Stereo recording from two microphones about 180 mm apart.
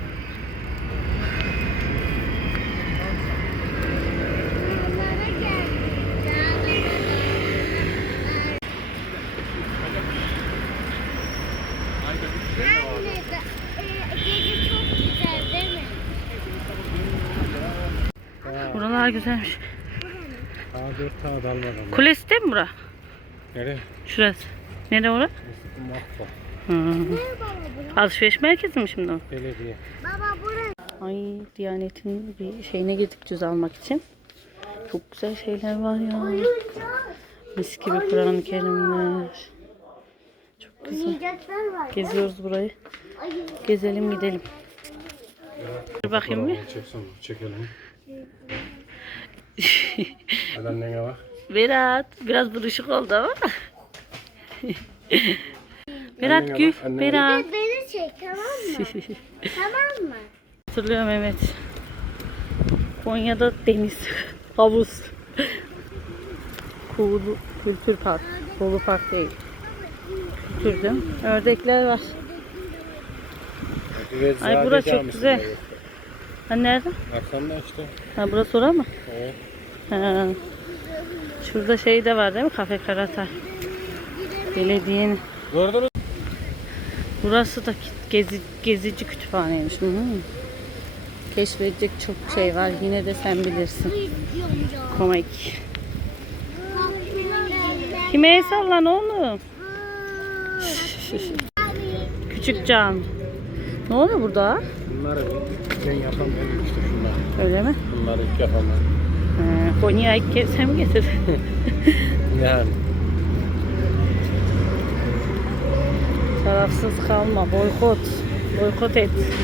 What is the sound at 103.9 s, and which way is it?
Speech, 25° right (ahead or behind).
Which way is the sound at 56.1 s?
Centre (ahead or behind).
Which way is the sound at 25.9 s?
90° left.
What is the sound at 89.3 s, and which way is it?
Speech, 20° right (ahead or behind).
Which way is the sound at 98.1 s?
5° left (ahead or behind).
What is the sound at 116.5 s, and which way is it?
Speech, 20° right (ahead or behind).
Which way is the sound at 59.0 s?
10° right (ahead or behind).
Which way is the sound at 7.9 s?
65° left (ahead or behind).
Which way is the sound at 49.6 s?
Centre (ahead or behind).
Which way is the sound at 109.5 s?
10° right (ahead or behind).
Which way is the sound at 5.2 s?
50° left (ahead or behind).